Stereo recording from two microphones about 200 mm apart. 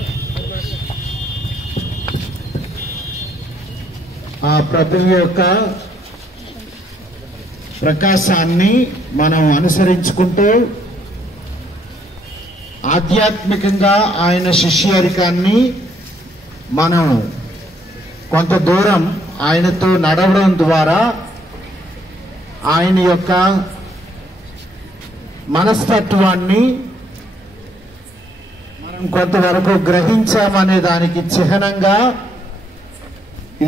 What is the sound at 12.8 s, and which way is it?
A man's voice, 35° left (ahead or behind).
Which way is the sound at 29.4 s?
10° left (ahead or behind).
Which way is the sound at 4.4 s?
55° left (ahead or behind).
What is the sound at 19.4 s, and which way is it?
A man's voice, centre (ahead or behind).